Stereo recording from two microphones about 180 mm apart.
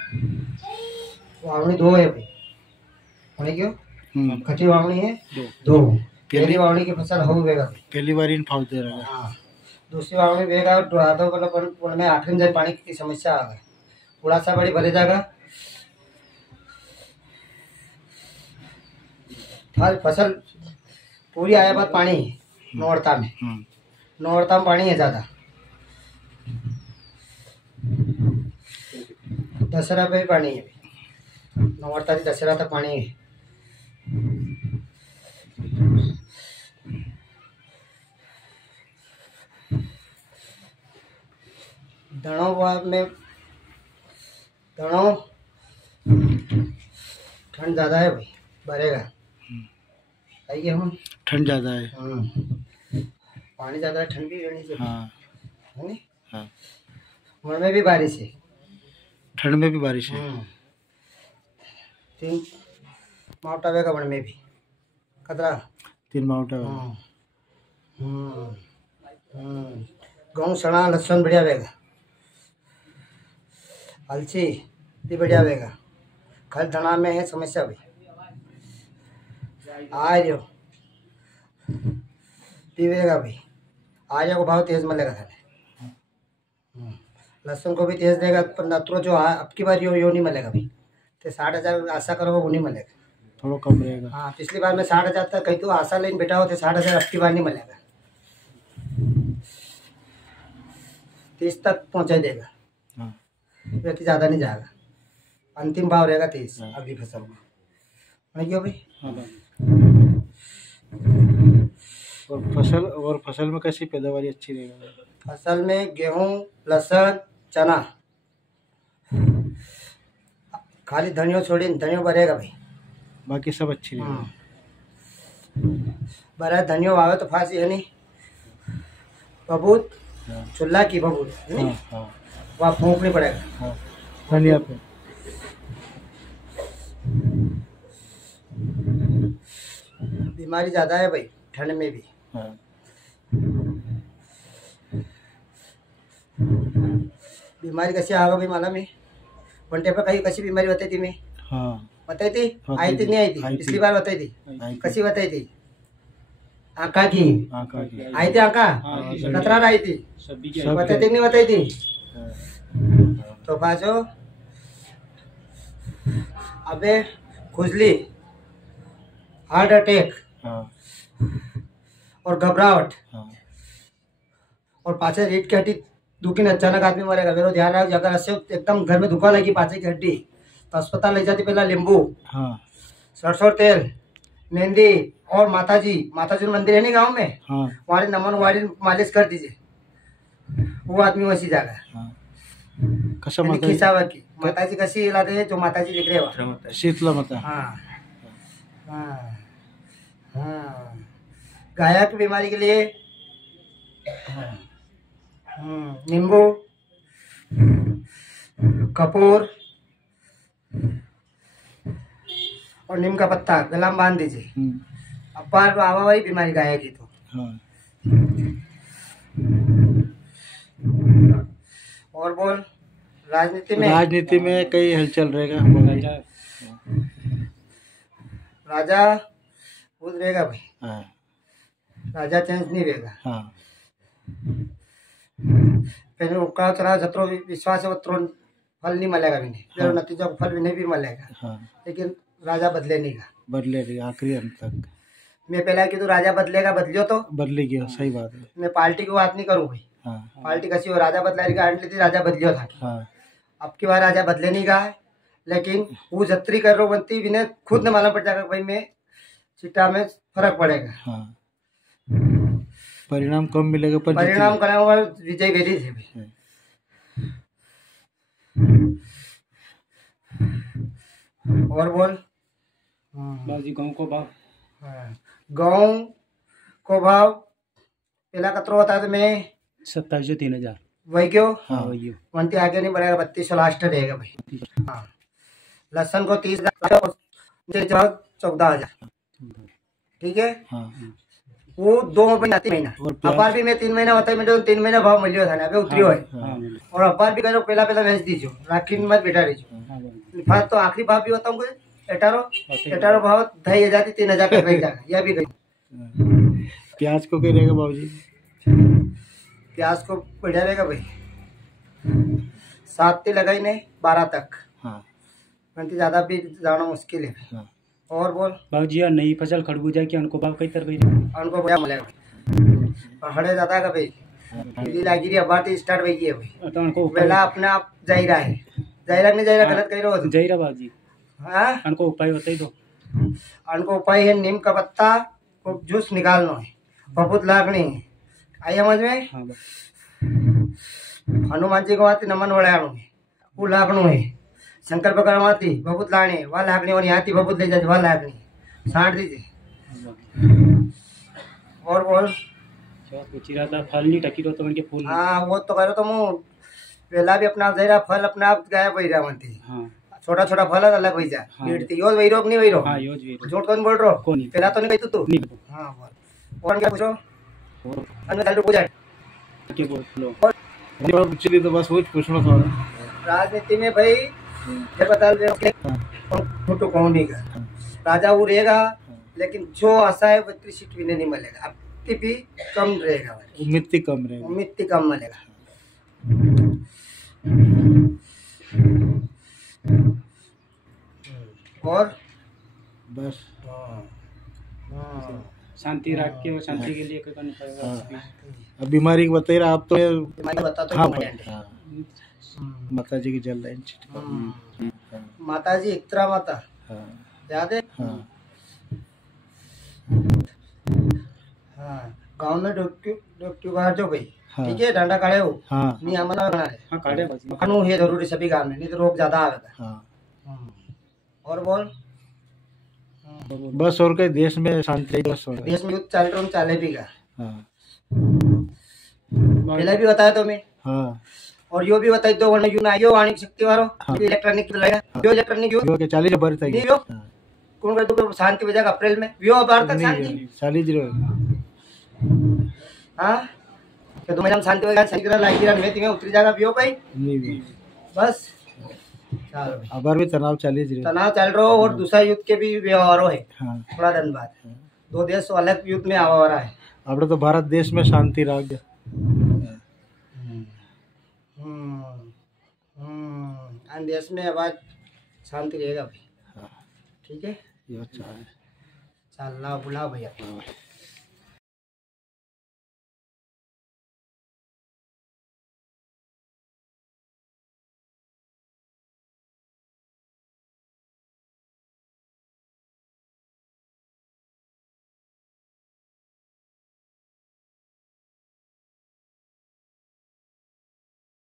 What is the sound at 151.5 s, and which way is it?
Speech, 10° left (ahead or behind).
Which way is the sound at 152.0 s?
5° right (ahead or behind).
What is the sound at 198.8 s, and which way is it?
Speech, 10° right (ahead or behind).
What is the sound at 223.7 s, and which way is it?
Speech, 5° right (ahead or behind).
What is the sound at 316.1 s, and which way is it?
Speech, 20° right (ahead or behind).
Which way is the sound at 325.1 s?
20° right (ahead or behind).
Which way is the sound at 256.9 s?
20° right (ahead or behind).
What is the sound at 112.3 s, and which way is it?
Speech, 10° left (ahead or behind).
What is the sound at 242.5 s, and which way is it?
A man's voice, 15° right (ahead or behind).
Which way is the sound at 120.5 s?
10° right (ahead or behind).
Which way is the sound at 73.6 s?
5° right (ahead or behind).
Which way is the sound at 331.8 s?
50° right (ahead or behind).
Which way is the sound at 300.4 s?
20° right (ahead or behind).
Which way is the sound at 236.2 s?
20° right (ahead or behind).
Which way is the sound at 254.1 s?
20° right (ahead or behind).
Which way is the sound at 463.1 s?
5° right (ahead or behind).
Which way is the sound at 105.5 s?
10° right (ahead or behind).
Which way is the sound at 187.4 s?
5° right (ahead or behind).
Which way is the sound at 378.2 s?
20° right (ahead or behind).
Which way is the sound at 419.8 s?
5° left (ahead or behind).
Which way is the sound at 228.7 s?
20° right (ahead or behind).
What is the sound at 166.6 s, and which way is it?
Speech, 5° right (ahead or behind).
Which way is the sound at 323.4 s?
20° right (ahead or behind).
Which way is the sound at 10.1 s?
25° right (ahead or behind).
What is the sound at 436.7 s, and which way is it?
Speech, 5° right (ahead or behind).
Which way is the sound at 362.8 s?
45° right (ahead or behind).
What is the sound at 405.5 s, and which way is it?
Speech, 5° right (ahead or behind).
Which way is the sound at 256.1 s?
20° right (ahead or behind).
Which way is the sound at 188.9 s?
25° right (ahead or behind).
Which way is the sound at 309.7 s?
15° right (ahead or behind).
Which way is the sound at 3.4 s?
25° right (ahead or behind).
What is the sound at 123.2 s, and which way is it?
Speech, 10° left (ahead or behind).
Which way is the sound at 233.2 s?
5° right (ahead or behind).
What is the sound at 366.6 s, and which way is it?
Speech, centre (ahead or behind).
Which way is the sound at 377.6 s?
Centre (ahead or behind).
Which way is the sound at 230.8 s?
5° right (ahead or behind).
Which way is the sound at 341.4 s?
20° right (ahead or behind).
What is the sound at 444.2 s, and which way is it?
A man's voice, 5° right (ahead or behind).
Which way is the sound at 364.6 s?
15° right (ahead or behind).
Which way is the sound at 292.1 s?
20° right (ahead or behind).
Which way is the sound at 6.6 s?
30° right (ahead or behind).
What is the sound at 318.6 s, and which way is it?
Speech, 50° right (ahead or behind).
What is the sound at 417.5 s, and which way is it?
A man's voice, 5° right (ahead or behind).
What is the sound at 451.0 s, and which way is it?
A man's voice, 5° right (ahead or behind).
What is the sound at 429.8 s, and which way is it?
Speech, 5° right (ahead or behind).